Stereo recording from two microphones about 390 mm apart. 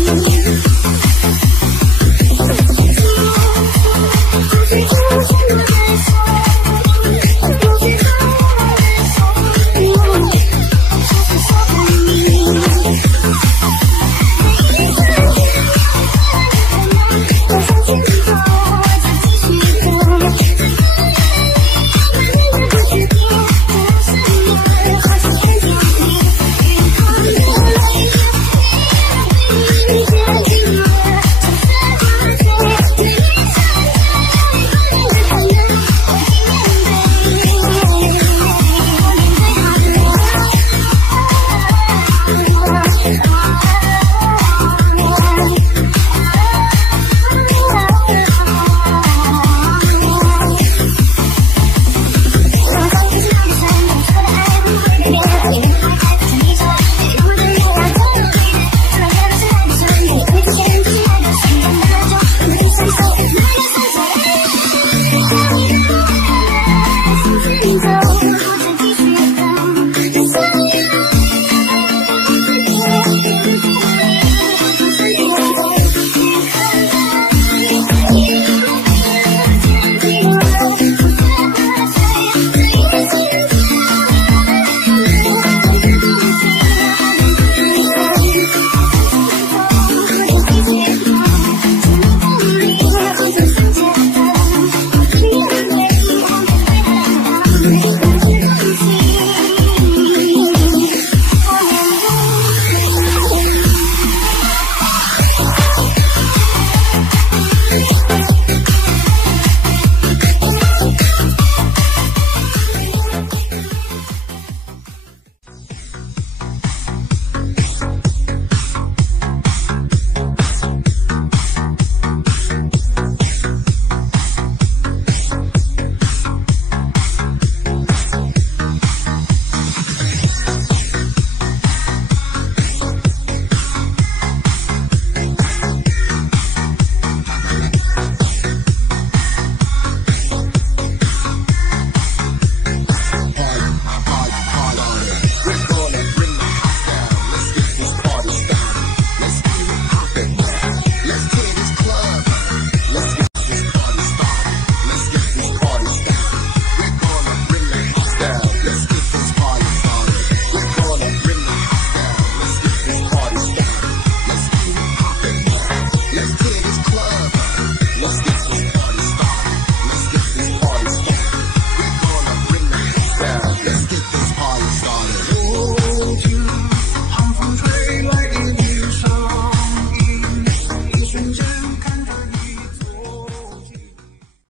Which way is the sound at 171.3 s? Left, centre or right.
Left.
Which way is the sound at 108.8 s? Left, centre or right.
Right.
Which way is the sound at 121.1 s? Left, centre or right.
Left.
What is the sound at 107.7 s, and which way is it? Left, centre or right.
Music, centre.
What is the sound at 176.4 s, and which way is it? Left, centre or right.
Music, left.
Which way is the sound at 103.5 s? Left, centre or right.
Right.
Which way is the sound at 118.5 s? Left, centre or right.
Right.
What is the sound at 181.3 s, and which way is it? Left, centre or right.
Music, left.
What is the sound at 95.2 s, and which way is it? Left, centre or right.
Music, centre.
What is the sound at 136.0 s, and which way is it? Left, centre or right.
Music, left.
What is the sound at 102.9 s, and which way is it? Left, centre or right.
Music, centre.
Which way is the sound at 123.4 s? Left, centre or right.
Right.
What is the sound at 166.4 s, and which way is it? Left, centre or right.
Music, left.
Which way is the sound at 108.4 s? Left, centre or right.
Right.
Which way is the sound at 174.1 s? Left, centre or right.
Right.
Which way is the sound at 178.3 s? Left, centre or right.
Centre.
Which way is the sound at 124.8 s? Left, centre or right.
Right.